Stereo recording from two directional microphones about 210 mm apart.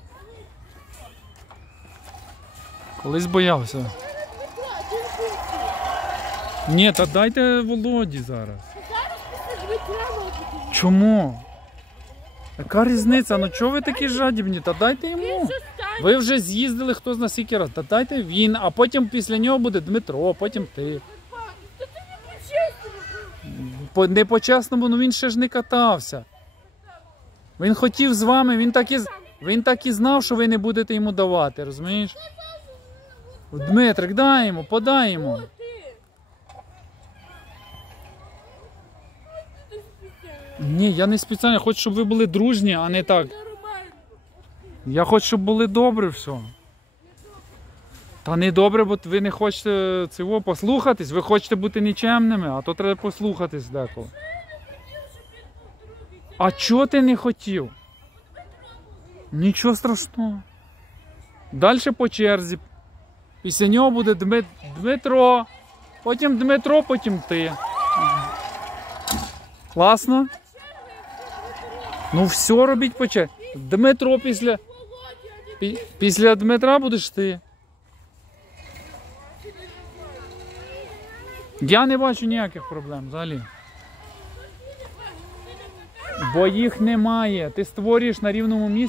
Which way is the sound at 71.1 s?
20° left (ahead or behind).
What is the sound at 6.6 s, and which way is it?
Speech, 30° left (ahead or behind).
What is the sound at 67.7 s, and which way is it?
Neigh, centre (ahead or behind).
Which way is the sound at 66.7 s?
5° right (ahead or behind).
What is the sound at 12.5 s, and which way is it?
Speech, 15° left (ahead or behind).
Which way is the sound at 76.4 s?
5° right (ahead or behind).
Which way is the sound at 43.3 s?
25° left (ahead or behind).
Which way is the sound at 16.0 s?
20° left (ahead or behind).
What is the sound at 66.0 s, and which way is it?
Speech, 15° right (ahead or behind).